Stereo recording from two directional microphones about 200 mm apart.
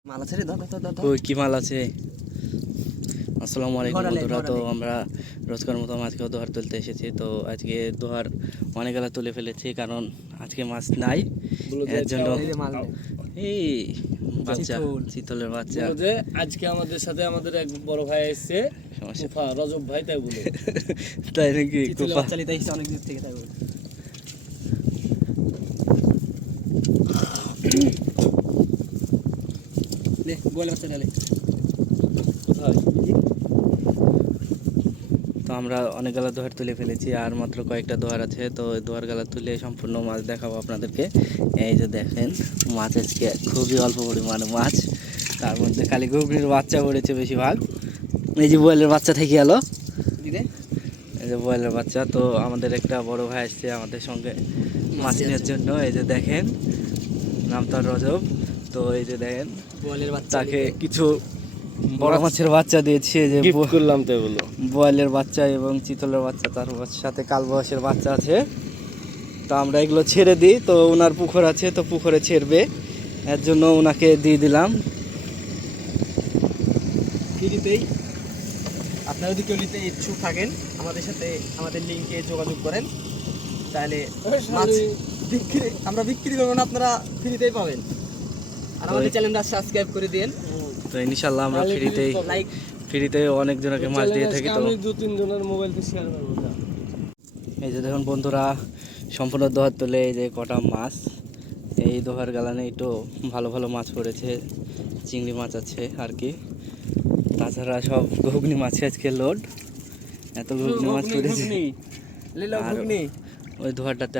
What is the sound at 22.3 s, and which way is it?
Speech, 30° right (ahead or behind).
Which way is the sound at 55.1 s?
Centre (ahead or behind).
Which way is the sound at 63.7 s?
20° right (ahead or behind).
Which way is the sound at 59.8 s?
30° right (ahead or behind).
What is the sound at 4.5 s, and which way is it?
Speech, 10° left (ahead or behind).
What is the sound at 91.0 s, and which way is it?
Speech, centre (ahead or behind).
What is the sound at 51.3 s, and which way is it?
Speech, centre (ahead or behind).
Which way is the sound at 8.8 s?
Centre (ahead or behind).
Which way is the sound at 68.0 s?
5° right (ahead or behind).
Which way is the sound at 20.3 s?
Centre (ahead or behind).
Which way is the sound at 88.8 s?
20° right (ahead or behind).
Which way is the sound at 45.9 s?
5° right (ahead or behind).